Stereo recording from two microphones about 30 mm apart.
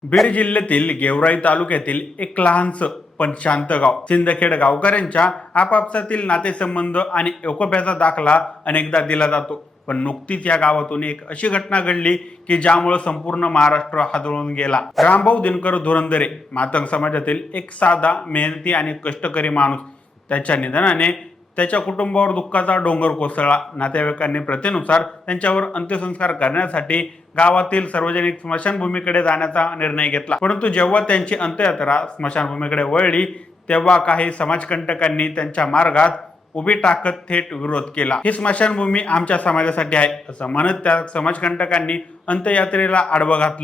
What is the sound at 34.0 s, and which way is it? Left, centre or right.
Speech, left.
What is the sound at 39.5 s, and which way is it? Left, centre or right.
A man's voice, left.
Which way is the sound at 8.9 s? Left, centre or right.
Left.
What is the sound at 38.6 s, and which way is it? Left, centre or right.
A man's voice, left.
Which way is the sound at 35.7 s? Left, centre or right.
Left.